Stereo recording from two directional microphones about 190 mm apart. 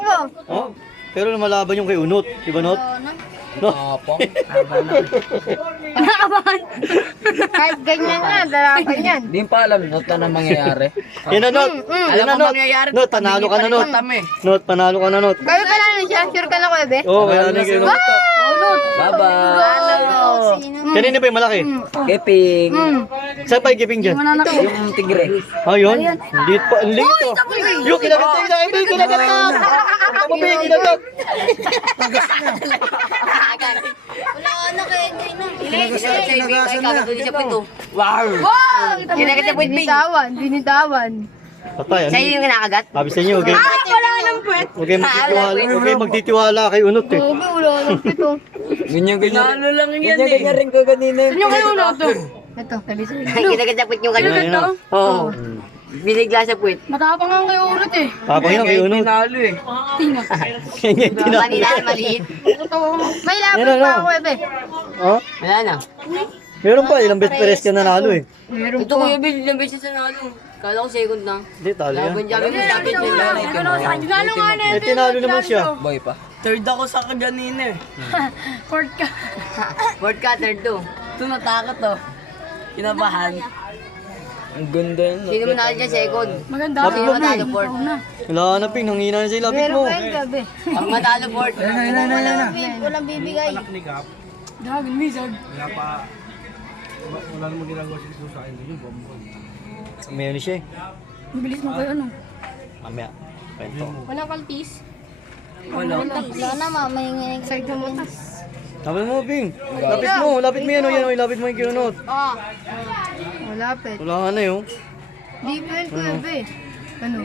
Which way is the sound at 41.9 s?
5° left (ahead or behind).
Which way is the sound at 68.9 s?
20° left (ahead or behind).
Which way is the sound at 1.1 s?
Centre (ahead or behind).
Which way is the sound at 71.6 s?
10° right (ahead or behind).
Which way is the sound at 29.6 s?
25° right (ahead or behind).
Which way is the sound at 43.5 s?
15° right (ahead or behind).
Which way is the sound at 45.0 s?
15° left (ahead or behind).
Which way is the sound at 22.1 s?
55° left (ahead or behind).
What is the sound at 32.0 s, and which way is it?
Speech, 50° right (ahead or behind).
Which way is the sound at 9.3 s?
50° left (ahead or behind).